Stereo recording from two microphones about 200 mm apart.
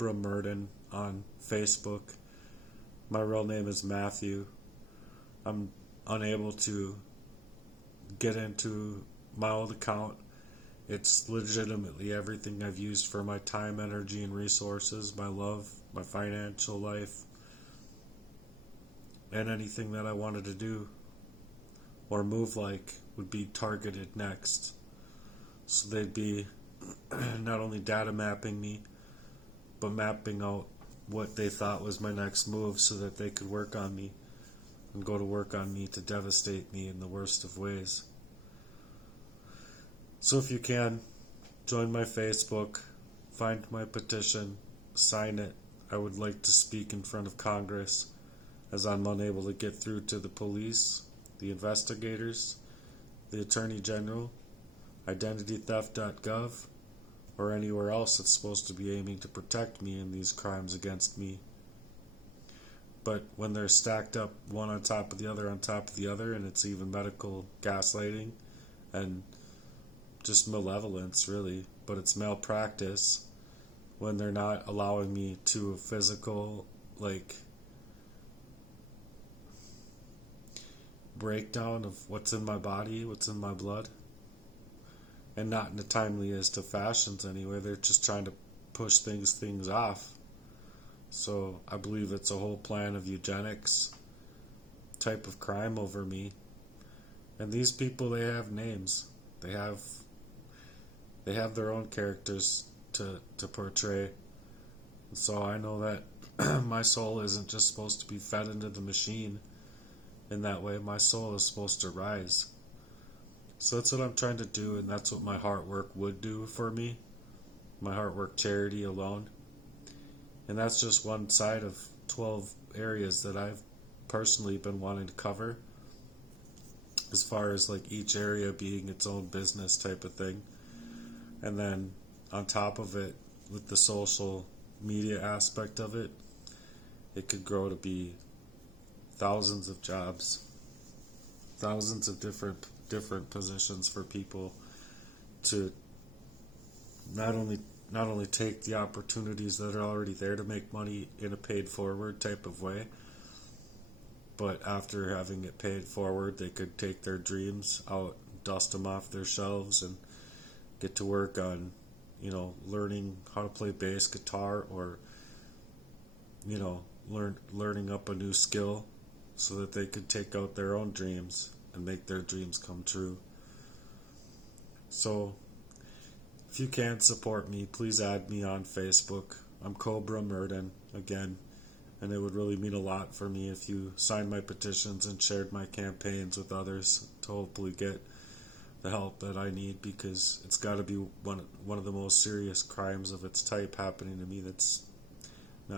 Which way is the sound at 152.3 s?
10° left (ahead or behind).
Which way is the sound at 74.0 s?
10° left (ahead or behind).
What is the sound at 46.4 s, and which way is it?
Speech, 35° left (ahead or behind).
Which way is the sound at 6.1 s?
5° left (ahead or behind).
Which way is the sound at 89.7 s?
10° left (ahead or behind).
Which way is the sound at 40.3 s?
10° left (ahead or behind).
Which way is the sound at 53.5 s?
10° left (ahead or behind).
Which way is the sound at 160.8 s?
10° left (ahead or behind).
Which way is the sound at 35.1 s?
10° left (ahead or behind).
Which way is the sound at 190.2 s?
10° left (ahead or behind).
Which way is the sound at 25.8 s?
10° left (ahead or behind).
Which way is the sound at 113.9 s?
10° left (ahead or behind).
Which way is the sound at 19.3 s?
5° left (ahead or behind).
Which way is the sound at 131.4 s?
5° left (ahead or behind).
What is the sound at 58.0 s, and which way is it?
Speech, 35° left (ahead or behind).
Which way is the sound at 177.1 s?
10° left (ahead or behind).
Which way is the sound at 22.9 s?
35° left (ahead or behind).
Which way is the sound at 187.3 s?
10° left (ahead or behind).